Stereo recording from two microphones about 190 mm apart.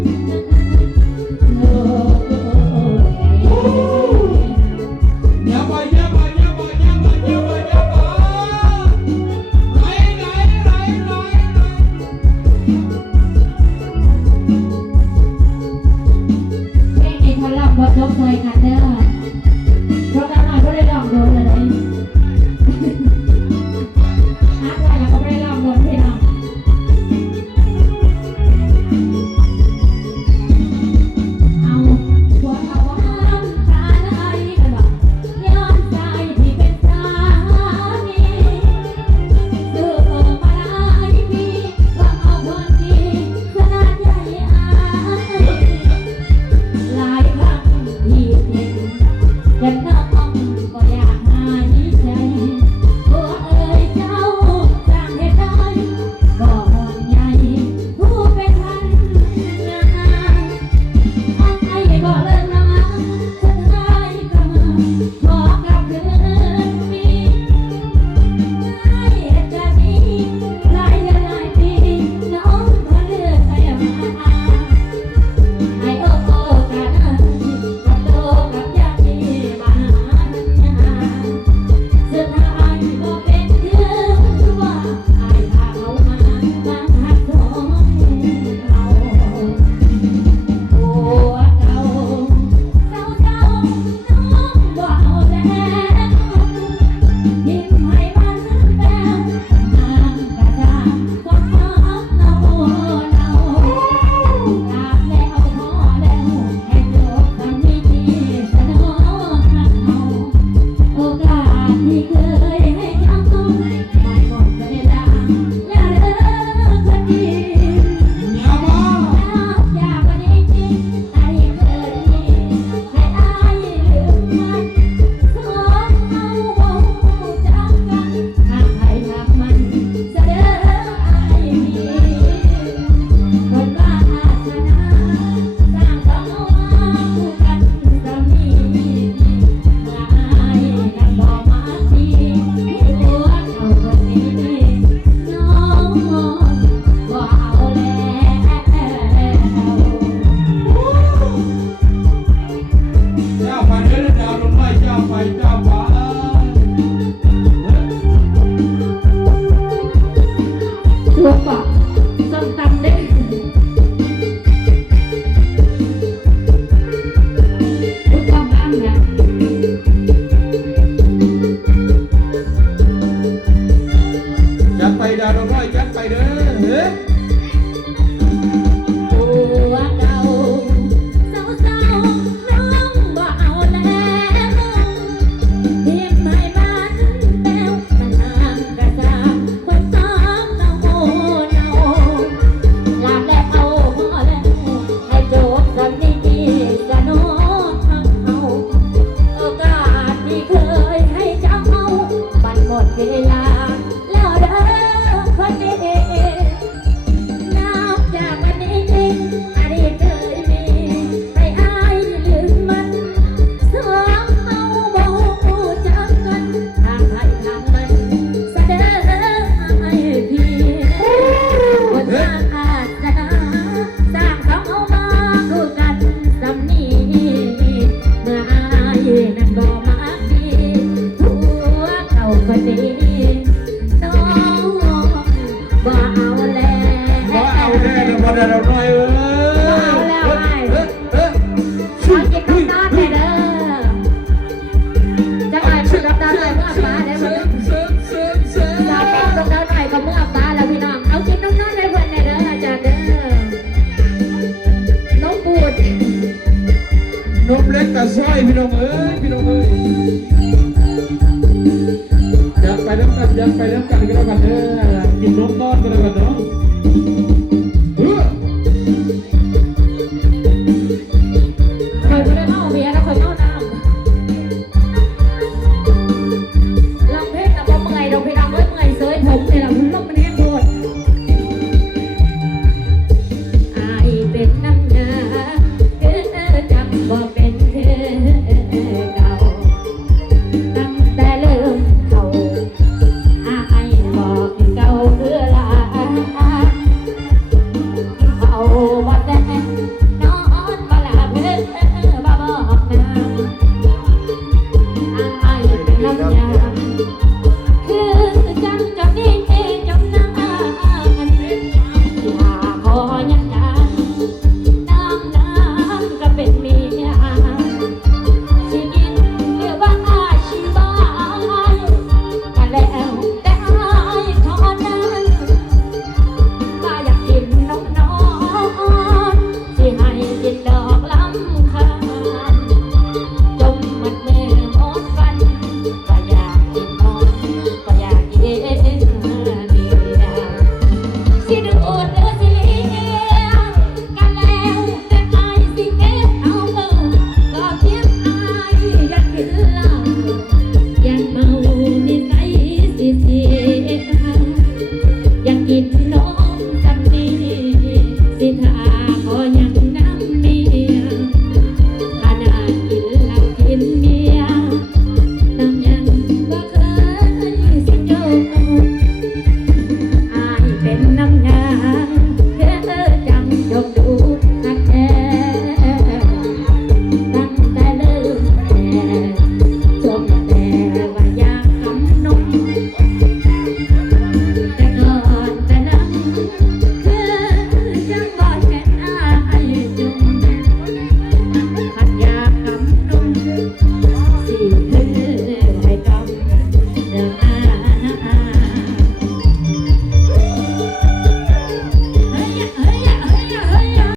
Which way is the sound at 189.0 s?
65° right (ahead or behind).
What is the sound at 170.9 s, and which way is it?
Music, 70° right (ahead or behind).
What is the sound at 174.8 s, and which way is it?
Music, 65° right (ahead or behind).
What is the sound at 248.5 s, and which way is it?
Music, 60° right (ahead or behind).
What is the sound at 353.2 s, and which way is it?
Music, 10° right (ahead or behind).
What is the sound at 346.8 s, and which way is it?
Music, 35° right (ahead or behind).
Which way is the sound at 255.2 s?
55° right (ahead or behind).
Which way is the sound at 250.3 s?
60° right (ahead or behind).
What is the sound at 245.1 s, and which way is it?
Music, 65° right (ahead or behind).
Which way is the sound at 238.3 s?
60° right (ahead or behind).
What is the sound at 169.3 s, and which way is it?
Music, 45° right (ahead or behind).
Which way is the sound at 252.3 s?
60° right (ahead or behind).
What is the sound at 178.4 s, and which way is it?
Music, 65° right (ahead or behind).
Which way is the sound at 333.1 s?
Centre (ahead or behind).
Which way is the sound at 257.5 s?
55° right (ahead or behind).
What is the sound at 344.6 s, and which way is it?
Music, 25° right (ahead or behind).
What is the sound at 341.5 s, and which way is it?
Music, centre (ahead or behind).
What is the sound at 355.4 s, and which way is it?
Music, 10° right (ahead or behind).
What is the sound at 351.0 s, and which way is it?
Music, 40° right (ahead or behind).